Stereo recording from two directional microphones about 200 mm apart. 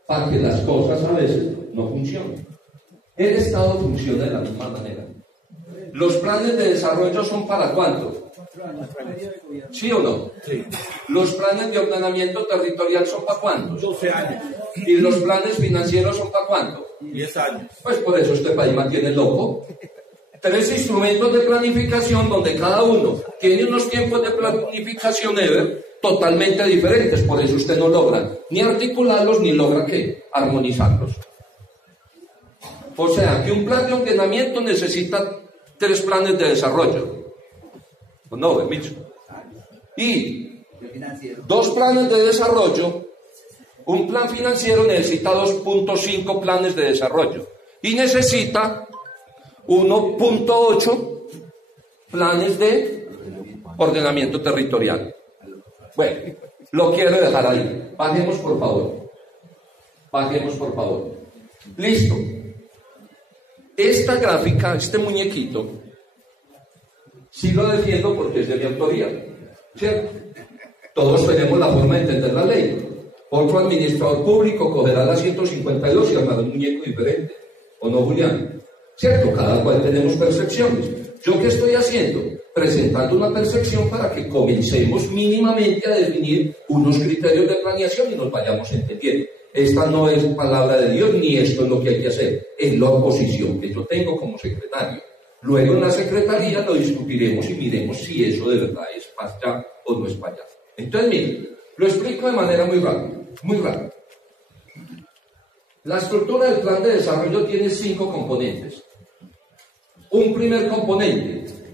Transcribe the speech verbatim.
para que las cosas a veces no funcionen. El Estado funciona de la misma manera. ¿Los planes de desarrollo son para cuánto? ¿Sí o no? Sí. ¿Los planes de ordenamiento territorial son para cuántos? doce años. ¿Y los planes financieros son para cuánto? diez años. Pues por eso este país mantiene loco. Tres instrumentos de planificación donde cada uno tiene unos tiempos de planificación ever totalmente diferentes. Por eso usted no logra ni articularlos ni logra ¿qué? Armonizarlos. O sea que un plan de ordenamiento necesita tres planes de desarrollo. No, Emilio. Y dos planes de desarrollo. Un plan financiero necesita dos punto cinco planes de desarrollo. Y necesita uno punto ocho planes de ordenamiento territorial. Bueno, lo quiero dejar ahí. Bajemos, por favor. Bajemos, por favor. Listo. Esta gráfica, este muñequito, sí lo defiendo porque es de mi autoría, ¿cierto? Todos tenemos la forma de entender la ley. Otro administrador público cogerá la ciento cincuenta y dos y armará un muñeco diferente. ¿O no, Julián? ¿Cierto? Cada cual tenemos percepciones. ¿Yo qué estoy haciendo? Presentando una percepción para que comencemos mínimamente a definir unos criterios de planeación y nos vayamos entendiendo. Esta no es palabra de Dios, ni esto es lo que hay que hacer. Es la posición que yo tengo como secretario. Luego en la secretaría lo discutiremos y miremos si eso de verdad es para allá o no es para allá. Entonces, miren, lo explico de manera muy rápida, muy rápida. La estructura del plan de desarrollo tiene cinco componentes. Un primer componente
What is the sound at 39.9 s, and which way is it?
A man's voice, 10° right (ahead or behind).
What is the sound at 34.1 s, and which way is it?
A man's voice, centre (ahead or behind).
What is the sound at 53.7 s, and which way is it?
A man's voice, centre (ahead or behind).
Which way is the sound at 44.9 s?
10° right (ahead or behind).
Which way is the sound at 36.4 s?
Centre (ahead or behind).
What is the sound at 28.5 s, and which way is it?
A man's voice, 25° left (ahead or behind).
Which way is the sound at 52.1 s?
15° left (ahead or behind).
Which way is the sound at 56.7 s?
10° right (ahead or behind).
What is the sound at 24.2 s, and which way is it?
A man's voice, 10° right (ahead or behind).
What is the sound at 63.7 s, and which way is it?
A man's voice, 5° right (ahead or behind).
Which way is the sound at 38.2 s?
10° right (ahead or behind).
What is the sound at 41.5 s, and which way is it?
A man's voice, 20° right (ahead or behind).